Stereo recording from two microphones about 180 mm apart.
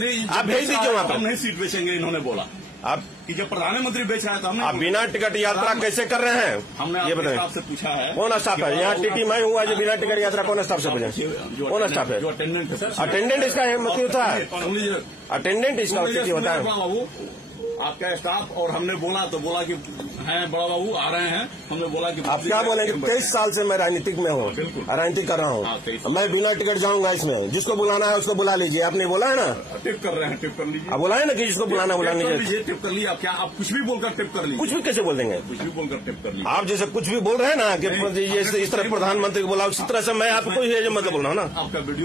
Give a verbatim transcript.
आप भेज दीजिए वहाँ पर। हम नहीं सीट बेचेंगे, इन्होंने बोला आप कि जब प्रधानमंत्री बेच रहा है तो हमने आप बिना टिकट यात्रा कैसे कर रहे हैं? हमने ये बताएं। स्टाफ से पूछा है। कौन स्टाफ है यहाँ? टीटी मैं हूँ। आज बिना टिकट यात्रा कौन स्टाफ से पूछा? कौन स्टाफ है? जो अटेंडेंट है सर। अटेंडेंट इसका मतलब था, अटेंडेंट इसका होता है आपका स्टाफ। और हमने बोला तो बोला कि हैं बड़ा बाबू आ रहे हैं। हमने बोला कि आप क्या बोलेंगे? तेईस साल से मैं राजनीतिक में हूँ, राजनीतिक कर रहा हूँ। मैं बिना टिकट जाऊंगा इसमें। जिसको बुलाना है उसको बुला लीजिए। आपने बोला है ना टिप कर रहे हैं, टिप कर लीजिए। आप बोला है ना कि जिसको बुलाना बुला लीजिए, टिप कर लीजिए। आप क्या आप कुछ भी बोलकर टिप कर लीजिए? कुछ भी कैसे बोल देंगे? कुछ भी बोलकर टिप कर लीजिए। आप जैसे कुछ भी बोल रहे हैं ना कि इस तरह प्रधानमंत्री को बुलाओ, इस तरह से मैं आपको मतलब बोल रहा हूँ ना। आपका वीडियो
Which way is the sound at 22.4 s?
15° left (ahead or behind).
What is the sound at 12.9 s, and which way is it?
A man's voice, 5° left (ahead or behind).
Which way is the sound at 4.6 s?
Centre (ahead or behind).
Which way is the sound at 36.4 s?
Centre (ahead or behind).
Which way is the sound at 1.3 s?
20° left (ahead or behind).